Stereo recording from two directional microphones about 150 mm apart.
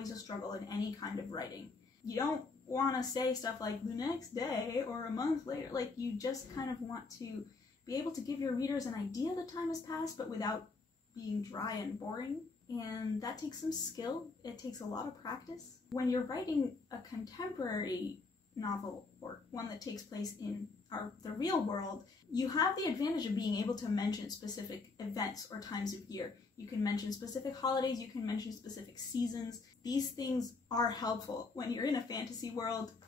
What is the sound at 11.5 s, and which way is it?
Speech, 25° left (ahead or behind).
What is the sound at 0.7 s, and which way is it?
Speech, 25° left (ahead or behind).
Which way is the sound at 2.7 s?
25° left (ahead or behind).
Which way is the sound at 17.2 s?
25° left (ahead or behind).